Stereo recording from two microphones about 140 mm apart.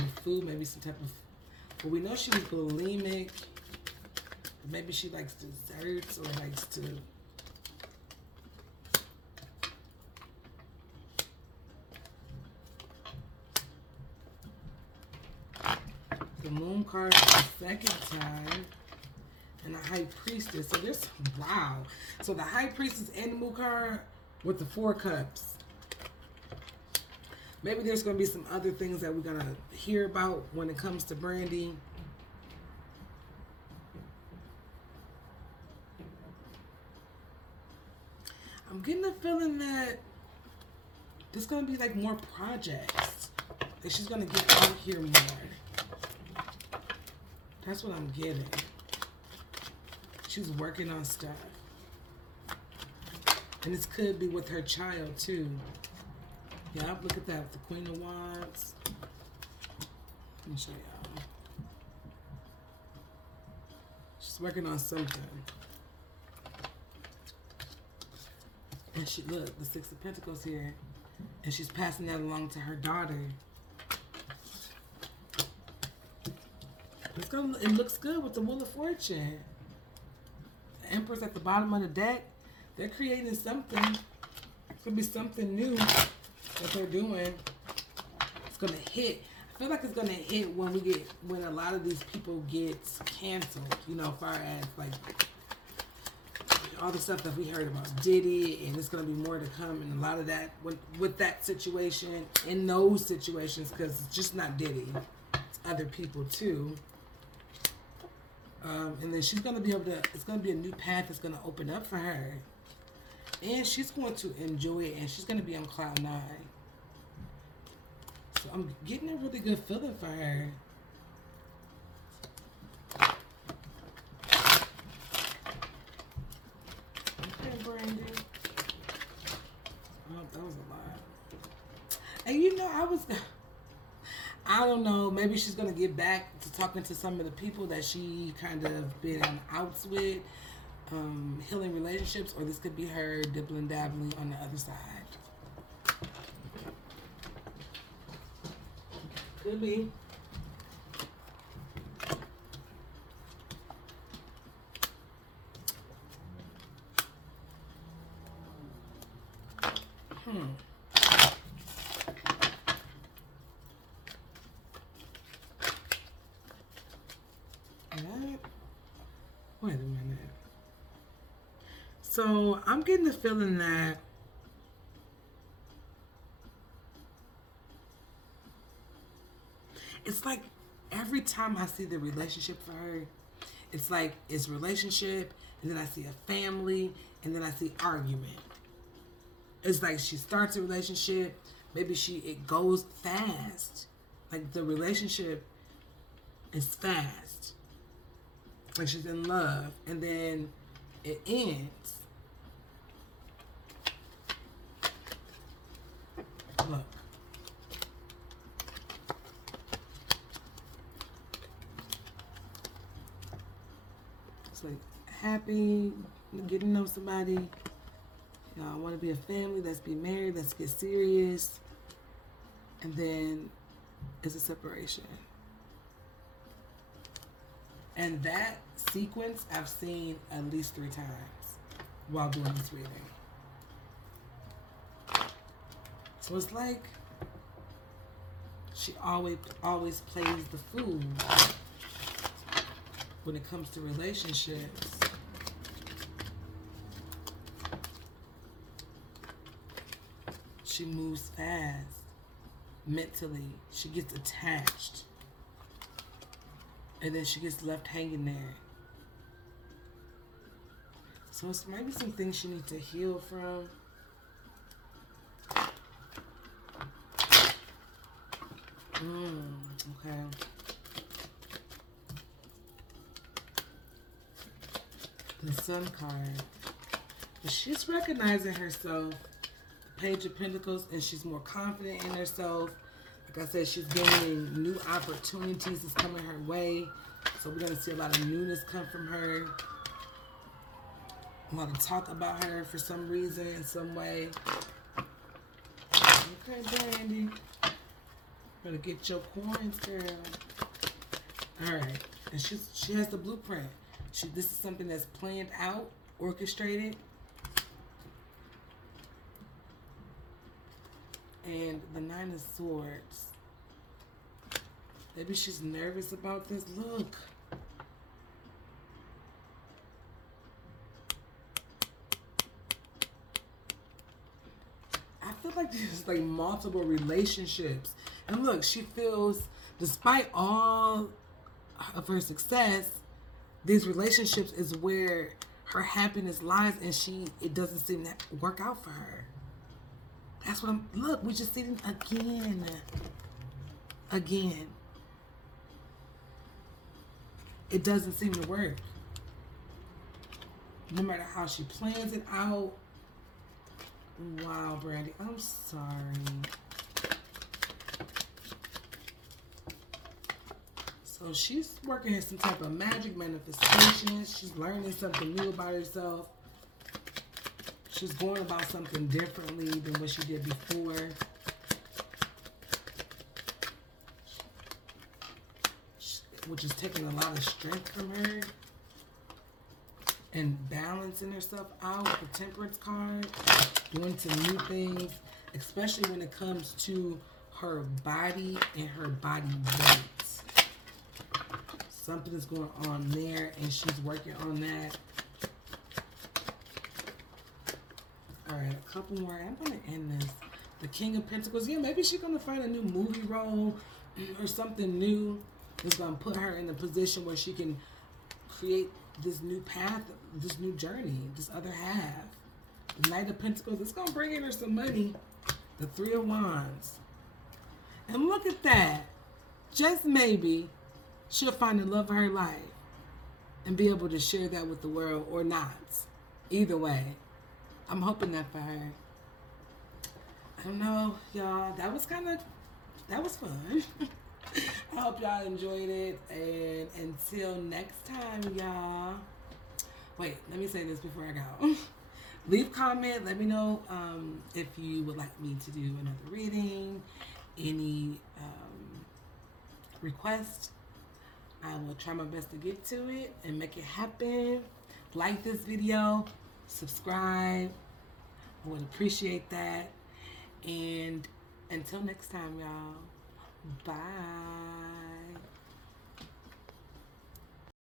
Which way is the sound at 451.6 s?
40° left (ahead or behind).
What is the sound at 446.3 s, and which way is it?
Speech, 45° left (ahead or behind).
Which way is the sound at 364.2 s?
30° left (ahead or behind).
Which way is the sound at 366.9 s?
Centre (ahead or behind).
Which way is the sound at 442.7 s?
40° left (ahead or behind).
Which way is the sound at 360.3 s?
20° left (ahead or behind).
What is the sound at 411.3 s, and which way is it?
Speech, 35° left (ahead or behind).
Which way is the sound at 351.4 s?
35° left (ahead or behind).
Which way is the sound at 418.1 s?
40° left (ahead or behind).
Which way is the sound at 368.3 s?
25° left (ahead or behind).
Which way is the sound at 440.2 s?
40° left (ahead or behind).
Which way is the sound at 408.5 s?
40° left (ahead or behind).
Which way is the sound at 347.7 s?
30° left (ahead or behind).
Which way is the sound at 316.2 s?
30° left (ahead or behind).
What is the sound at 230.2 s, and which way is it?
Speech, 45° left (ahead or behind).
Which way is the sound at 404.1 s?
40° left (ahead or behind).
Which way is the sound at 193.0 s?
35° left (ahead or behind).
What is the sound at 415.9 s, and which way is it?
Speech, 40° left (ahead or behind).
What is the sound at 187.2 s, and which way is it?
Speech, 35° left (ahead or behind).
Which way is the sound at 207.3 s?
30° left (ahead or behind).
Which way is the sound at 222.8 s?
35° left (ahead or behind).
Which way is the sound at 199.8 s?
35° left (ahead or behind).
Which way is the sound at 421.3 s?
35° left (ahead or behind).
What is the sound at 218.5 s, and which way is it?
Speech, 30° left (ahead or behind).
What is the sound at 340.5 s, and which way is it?
Speech, 30° left (ahead or behind).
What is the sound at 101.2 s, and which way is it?
Speech, 45° left (ahead or behind).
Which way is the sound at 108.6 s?
35° left (ahead or behind).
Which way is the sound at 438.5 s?
40° left (ahead or behind).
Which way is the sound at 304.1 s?
40° left (ahead or behind).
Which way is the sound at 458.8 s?
45° left (ahead or behind).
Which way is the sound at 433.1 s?
40° left (ahead or behind).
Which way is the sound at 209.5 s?
20° left (ahead or behind).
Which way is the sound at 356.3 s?
5° left (ahead or behind).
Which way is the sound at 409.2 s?
40° left (ahead or behind).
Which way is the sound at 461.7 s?
40° left (ahead or behind).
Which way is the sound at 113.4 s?
40° left (ahead or behind).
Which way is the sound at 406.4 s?
35° left (ahead or behind).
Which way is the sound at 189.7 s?
40° left (ahead or behind).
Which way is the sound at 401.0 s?
35° left (ahead or behind).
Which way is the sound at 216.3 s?
35° left (ahead or behind).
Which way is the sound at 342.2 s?
30° left (ahead or behind).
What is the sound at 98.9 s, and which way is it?
Speech, 40° left (ahead or behind).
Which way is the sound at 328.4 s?
35° left (ahead or behind).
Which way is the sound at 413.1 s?
35° left (ahead or behind).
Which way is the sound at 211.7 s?
30° left (ahead or behind).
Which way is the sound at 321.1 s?
25° left (ahead or behind).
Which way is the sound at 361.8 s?
35° left (ahead or behind).